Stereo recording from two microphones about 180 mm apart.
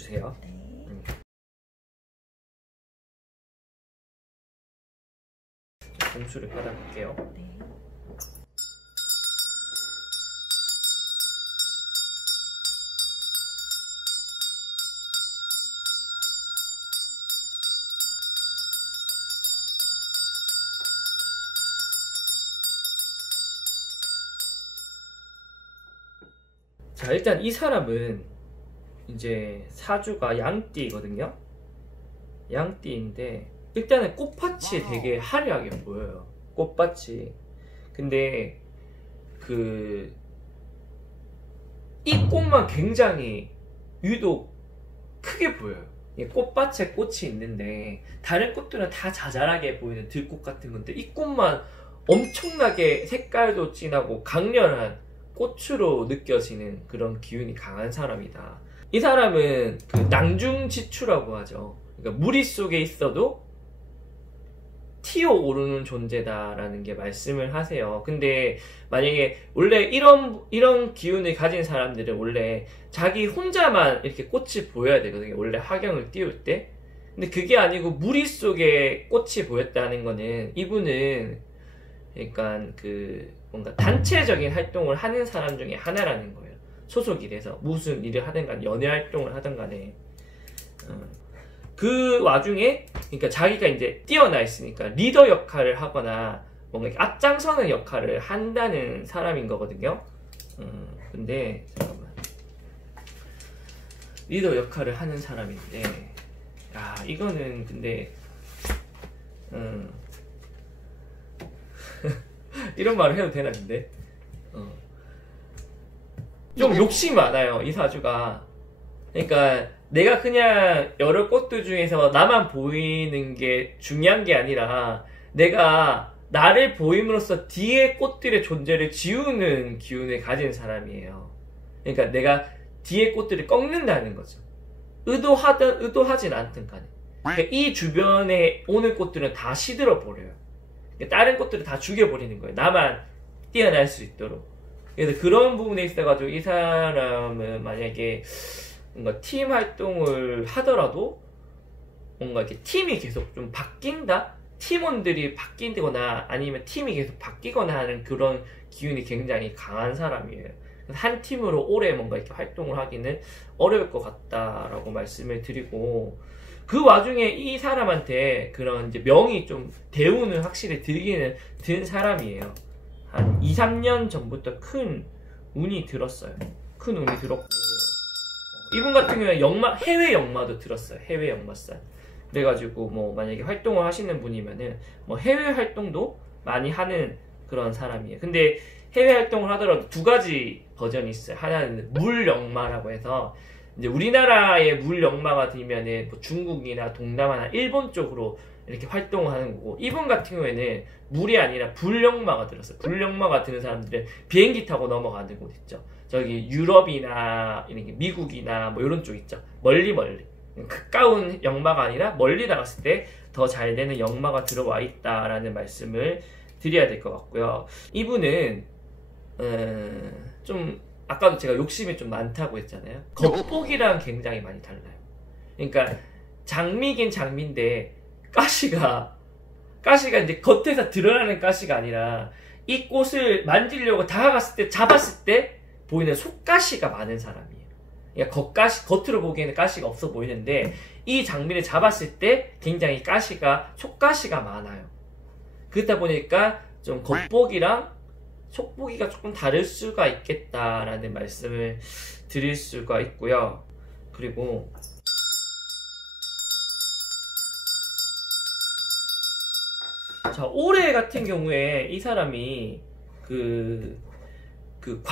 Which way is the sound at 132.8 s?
Centre (ahead or behind).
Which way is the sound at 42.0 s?
Centre (ahead or behind).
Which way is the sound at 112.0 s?
5° left (ahead or behind).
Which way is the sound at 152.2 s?
Centre (ahead or behind).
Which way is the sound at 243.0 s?
Centre (ahead or behind).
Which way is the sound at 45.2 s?
Centre (ahead or behind).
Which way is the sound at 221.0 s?
Centre (ahead or behind).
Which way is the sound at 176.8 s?
5° left (ahead or behind).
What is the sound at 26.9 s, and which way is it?
Speech, centre (ahead or behind).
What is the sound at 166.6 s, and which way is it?
Speech, centre (ahead or behind).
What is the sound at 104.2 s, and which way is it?
Speech, centre (ahead or behind).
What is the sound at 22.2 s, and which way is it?
Bell, 20° left (ahead or behind).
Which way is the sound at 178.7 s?
Centre (ahead or behind).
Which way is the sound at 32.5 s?
Centre (ahead or behind).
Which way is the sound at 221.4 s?
Centre (ahead or behind).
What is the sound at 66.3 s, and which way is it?
Speech, centre (ahead or behind).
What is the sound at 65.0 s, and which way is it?
Speech, centre (ahead or behind).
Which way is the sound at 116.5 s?
Centre (ahead or behind).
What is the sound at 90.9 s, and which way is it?
Speech, centre (ahead or behind).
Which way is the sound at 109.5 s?
5° left (ahead or behind).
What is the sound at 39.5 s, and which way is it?
Speech, centre (ahead or behind).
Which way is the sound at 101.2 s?
Centre (ahead or behind).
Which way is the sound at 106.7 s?
Centre (ahead or behind).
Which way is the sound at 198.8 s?
Centre (ahead or behind).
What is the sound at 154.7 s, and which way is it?
Speech, centre (ahead or behind).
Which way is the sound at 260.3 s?
Centre (ahead or behind).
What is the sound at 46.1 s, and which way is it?
Speech, centre (ahead or behind).